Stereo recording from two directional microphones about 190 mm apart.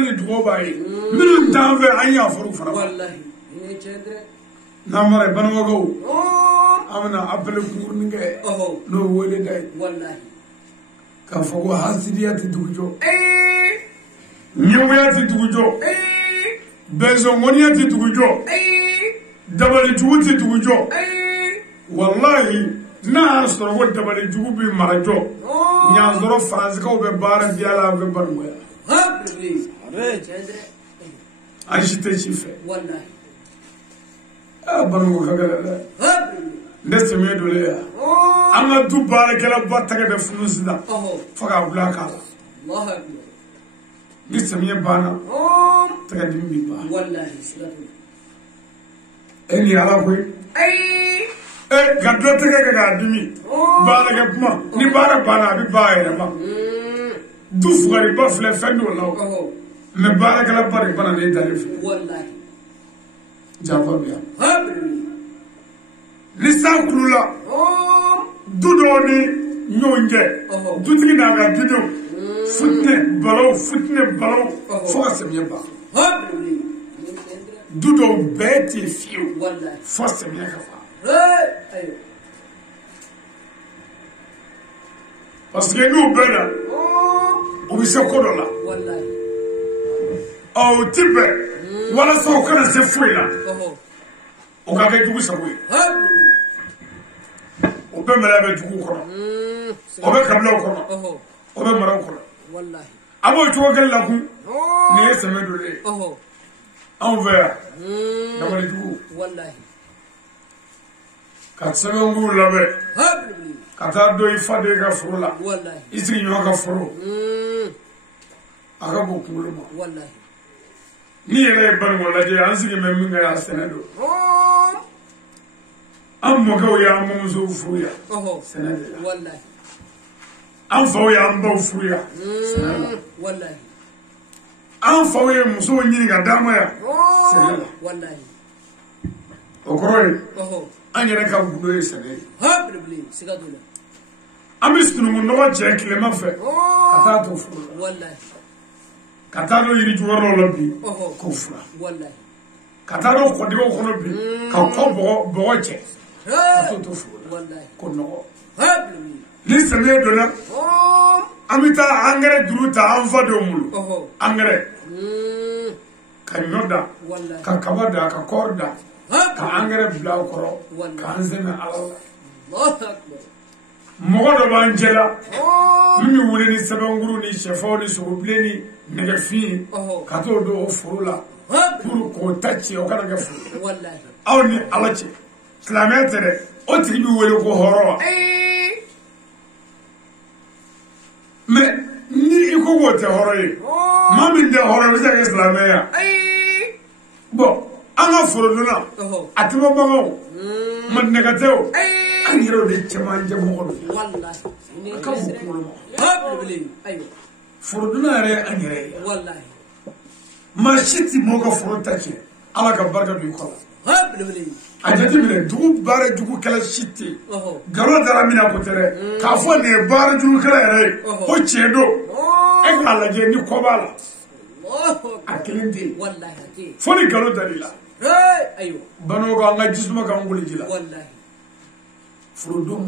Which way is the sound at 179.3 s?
10° left (ahead or behind).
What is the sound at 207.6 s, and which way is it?
A man's voice, centre (ahead or behind).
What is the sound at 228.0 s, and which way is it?
Speech, 65° right (ahead or behind).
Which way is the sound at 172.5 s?
65° right (ahead or behind).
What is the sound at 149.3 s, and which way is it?
A man's voice, 5° left (ahead or behind).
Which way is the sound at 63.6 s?
5° left (ahead or behind).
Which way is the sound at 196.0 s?
60° right (ahead or behind).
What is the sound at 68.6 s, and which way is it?
Speech, centre (ahead or behind).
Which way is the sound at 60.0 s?
Centre (ahead or behind).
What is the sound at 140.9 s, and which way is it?
A man's voice, 5° left (ahead or behind).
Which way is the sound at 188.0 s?
65° right (ahead or behind).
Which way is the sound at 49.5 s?
10° left (ahead or behind).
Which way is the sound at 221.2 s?
Centre (ahead or behind).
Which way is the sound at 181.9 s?
10° left (ahead or behind).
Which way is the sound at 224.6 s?
60° right (ahead or behind).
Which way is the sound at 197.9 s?
Centre (ahead or behind).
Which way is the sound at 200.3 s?
60° right (ahead or behind).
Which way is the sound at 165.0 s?
60° right (ahead or behind).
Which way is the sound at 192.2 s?
Centre (ahead or behind).